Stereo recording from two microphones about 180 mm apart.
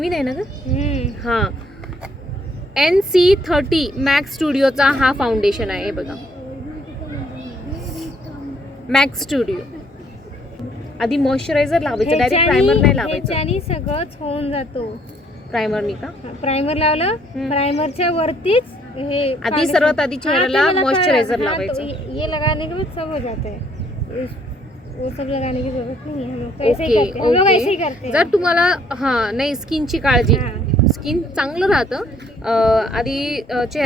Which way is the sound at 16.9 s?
35° left (ahead or behind).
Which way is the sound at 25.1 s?
35° left (ahead or behind).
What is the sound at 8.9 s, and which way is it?
A woman's voice, centre (ahead or behind).